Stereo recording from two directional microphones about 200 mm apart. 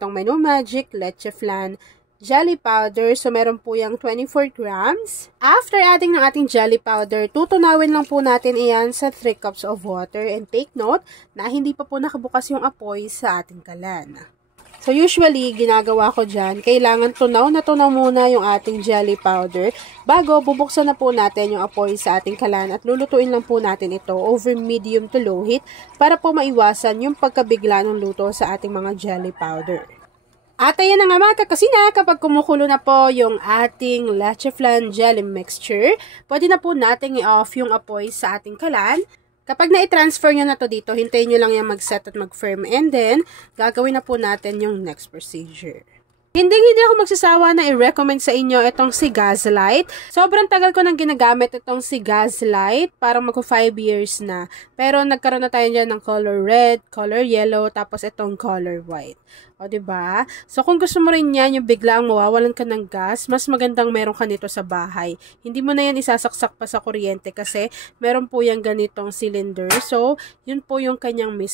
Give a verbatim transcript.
itong Menu Magic Leche Flan jelly powder. So, meron po yung twenty-four grams. After adding ng ating jelly powder, tutunawin lang po natin iyan sa three cups of water. And take note na hindi pa po nakabukas yung apoy sa ating kalan. So, usually, ginagawa ko dyan, kailangan tunaw na tunaw muna yung ating jelly powder bago bubuksan na po natin yung apoy sa ating kalan at lulutuin lang po natin ito over medium to low heat para po maiwasan yung pagkabigla ng luto sa ating mga jelly powder. At ayan na nga mga kakasina, kapag kumukulo na po yung ating leche flan jelly mixture, pwede na po natin i-off yung apoy sa ating kalan. Kapag na-transfer nyo na to dito, hintayin nyo lang yung mag-set at mag-firm and then, gagawin na po natin yung next procedure. Hindi hindi ako magsasawa na i-recommend sa inyo itong si Gazlite. Sobrang tagal ko nang ginagamit itong si Gazlite. Parang magko five years na. Pero nagkaroon na tayo dyan ng color red, color yellow, tapos itong color white. O, diba? So, kung gusto mo rin yan, yung biglang mawawalan ka ng gas, mas magandang meron ka nito sa bahay. Hindi mo na yan isasaksak pa sa kuryente kasi meron po yung ganitong cylinder. So, yun po yung kanyang mis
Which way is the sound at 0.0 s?
20° right (ahead or behind).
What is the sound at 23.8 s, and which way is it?
A woman's voice, 30° right (ahead or behind).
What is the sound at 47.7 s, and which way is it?
Speech, 35° right (ahead or behind).